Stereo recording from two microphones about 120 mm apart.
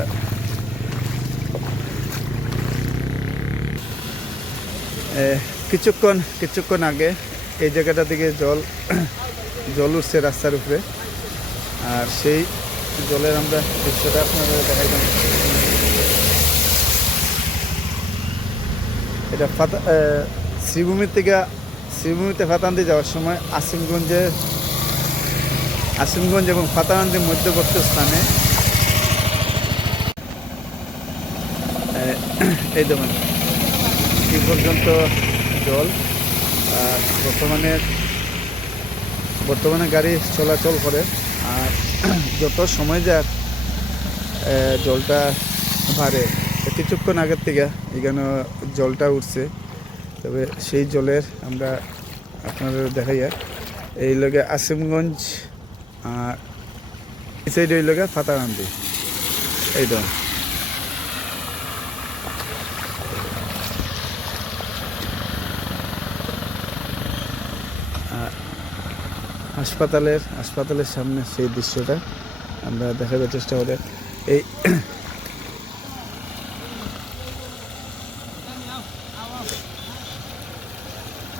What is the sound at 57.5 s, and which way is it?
Speech, 15° right (ahead or behind).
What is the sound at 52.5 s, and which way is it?
Speech, 5° right (ahead or behind).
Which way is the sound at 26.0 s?
5° right (ahead or behind).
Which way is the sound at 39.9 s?
5° right (ahead or behind).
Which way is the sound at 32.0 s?
Centre (ahead or behind).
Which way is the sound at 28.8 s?
80° right.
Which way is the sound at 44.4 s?
Centre (ahead or behind).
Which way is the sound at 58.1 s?
Centre (ahead or behind).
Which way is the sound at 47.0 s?
5° right (ahead or behind).